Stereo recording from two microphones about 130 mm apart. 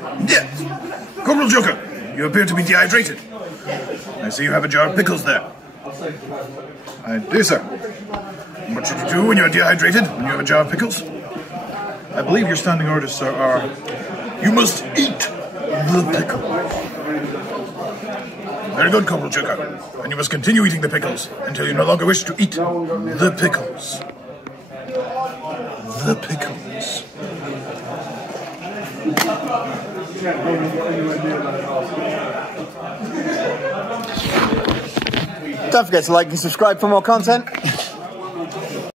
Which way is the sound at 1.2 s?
25° left (ahead or behind).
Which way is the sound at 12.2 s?
15° left (ahead or behind).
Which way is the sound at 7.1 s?
15° left (ahead or behind).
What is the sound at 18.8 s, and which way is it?
Speech, 20° left (ahead or behind).